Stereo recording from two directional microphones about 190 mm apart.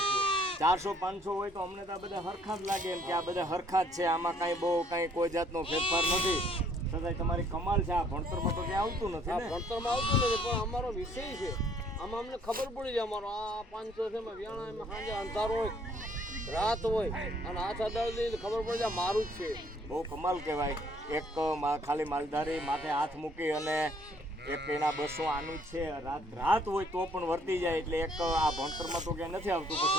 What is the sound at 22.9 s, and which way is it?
Speech, 15° right (ahead or behind).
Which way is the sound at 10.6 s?
5° left (ahead or behind).